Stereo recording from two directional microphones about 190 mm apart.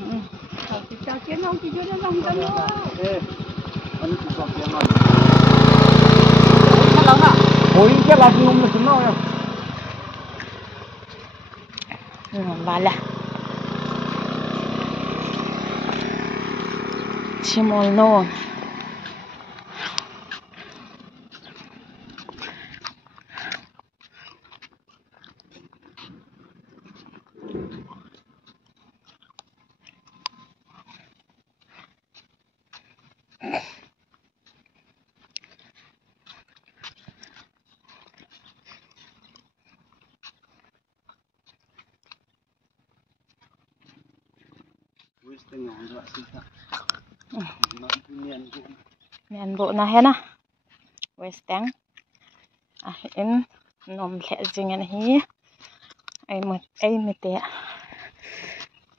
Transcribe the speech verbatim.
Chào chiến không, chị chưa ra dòng chân nữa. Anh chỉ còn chiến rồi. Chết lắm ạ. Ôi, chết lắm, không được chúng nào đâu. Vale. Chimolno. Miền bộ na hết na, western, à em nom lẹ dừng anh hi, ai mất ai mất tệ.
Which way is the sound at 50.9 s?
10° right (ahead or behind).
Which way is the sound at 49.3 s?
15° right (ahead or behind).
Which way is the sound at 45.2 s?
40° left (ahead or behind).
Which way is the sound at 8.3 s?
10° right (ahead or behind).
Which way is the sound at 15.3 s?
20° right (ahead or behind).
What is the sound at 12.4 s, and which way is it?
Speech, 10° right (ahead or behind).